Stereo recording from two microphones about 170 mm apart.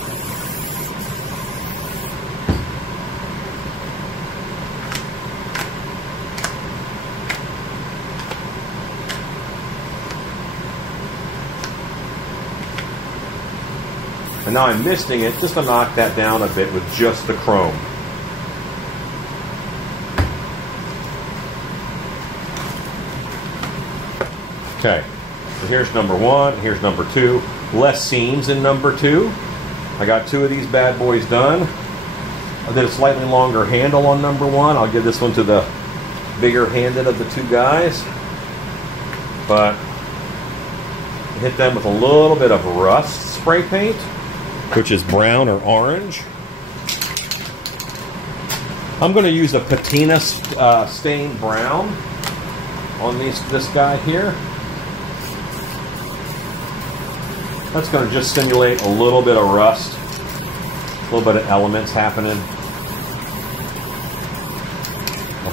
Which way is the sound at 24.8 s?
25° left (ahead or behind).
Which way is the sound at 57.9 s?
25° left (ahead or behind).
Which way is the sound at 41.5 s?
15° left (ahead or behind).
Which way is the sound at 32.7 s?
25° left (ahead or behind).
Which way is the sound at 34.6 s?
20° left (ahead or behind).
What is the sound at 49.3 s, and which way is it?
Speech, 50° left (ahead or behind).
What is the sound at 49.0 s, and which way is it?
Speech, 35° left (ahead or behind).